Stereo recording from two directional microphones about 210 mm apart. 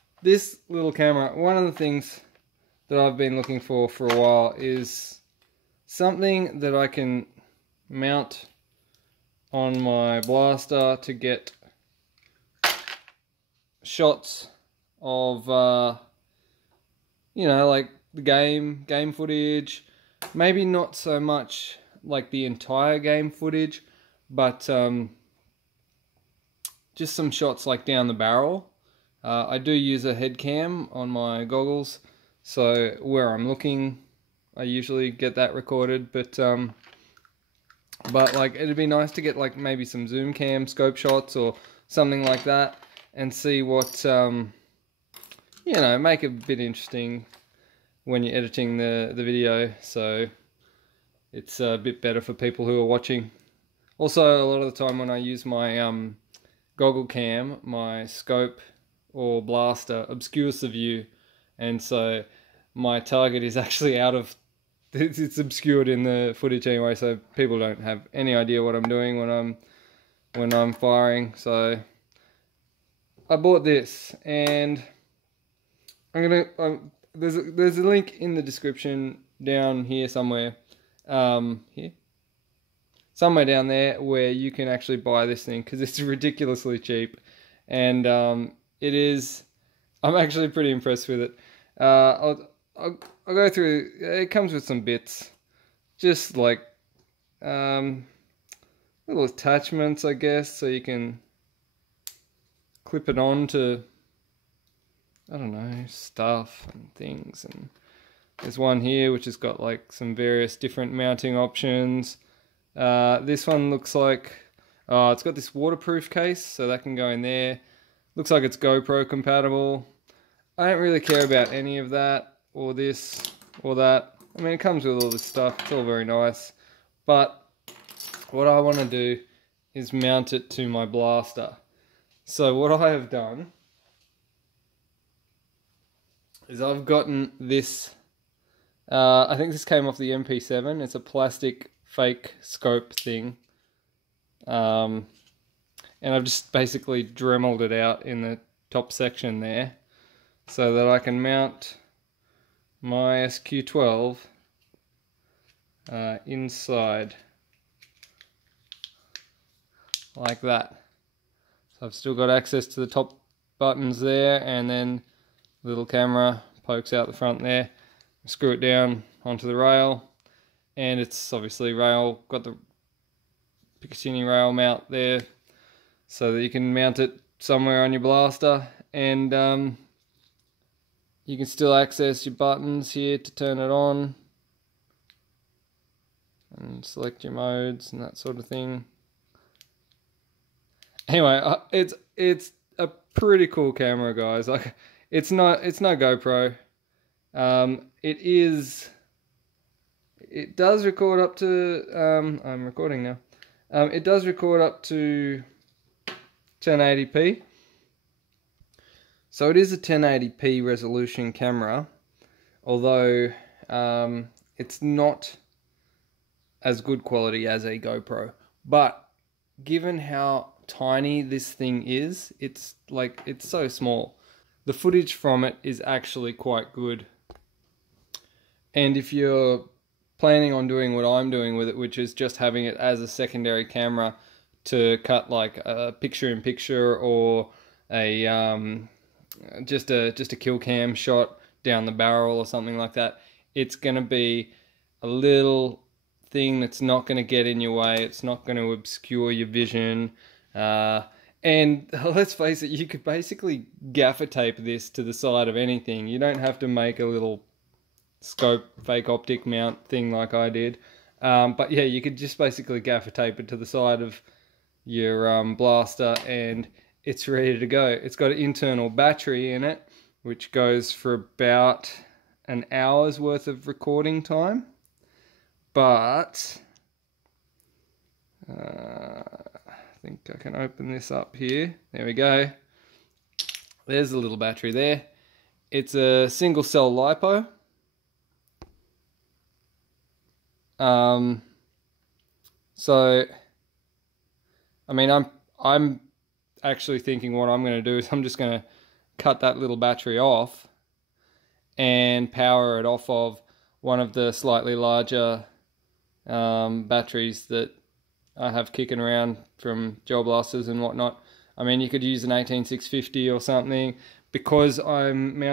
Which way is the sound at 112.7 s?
45° right (ahead or behind).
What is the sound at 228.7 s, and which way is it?
Speech, 45° right (ahead or behind).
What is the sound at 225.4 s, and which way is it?
Speech, 40° right (ahead or behind).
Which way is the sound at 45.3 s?
45° right (ahead or behind).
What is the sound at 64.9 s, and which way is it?
Speech, 45° right (ahead or behind).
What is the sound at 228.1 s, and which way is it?
Clicking, 25° right (ahead or behind).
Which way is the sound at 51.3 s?
30° right (ahead or behind).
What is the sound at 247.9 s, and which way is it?
Speech, 35° right (ahead or behind).